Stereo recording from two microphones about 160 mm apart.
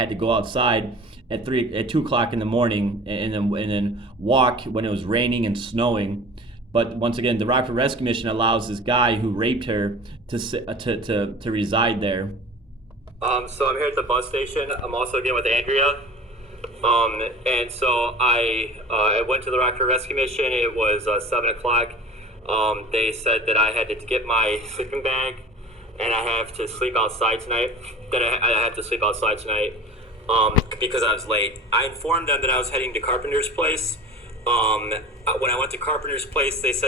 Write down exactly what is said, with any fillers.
had to go outside at three at two o'clock in the morning and then and then walk when it was raining and snowing. But once again, the Rockford Rescue Mission allows this guy who raped her to to to, to reside there. Um, so I'm here at the bus station. I'm also again with Andrea. Um, and so I uh, I went to the Rockford Rescue Mission. It was uh, seven o'clock. Um, they said that I had to get my sleeping bag, and I have to sleep outside tonight. That I, I have to sleep outside tonight um, because I was late. I informed them that I was heading to Carpenter's Place. Um, when I went to Carpenter's Place, they said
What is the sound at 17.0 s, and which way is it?
A man's voice, 40° right (ahead or behind).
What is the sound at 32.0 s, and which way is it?
Speech, 5° left (ahead or behind).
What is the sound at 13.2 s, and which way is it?
Speech, 45° right (ahead or behind).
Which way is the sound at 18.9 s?
40° right (ahead or behind).